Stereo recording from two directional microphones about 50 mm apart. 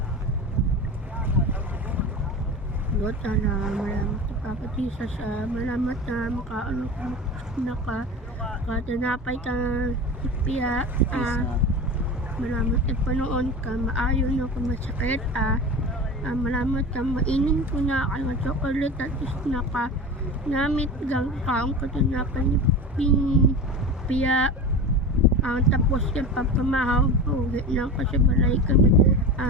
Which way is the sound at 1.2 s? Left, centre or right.
Right.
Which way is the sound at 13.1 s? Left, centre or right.
Centre.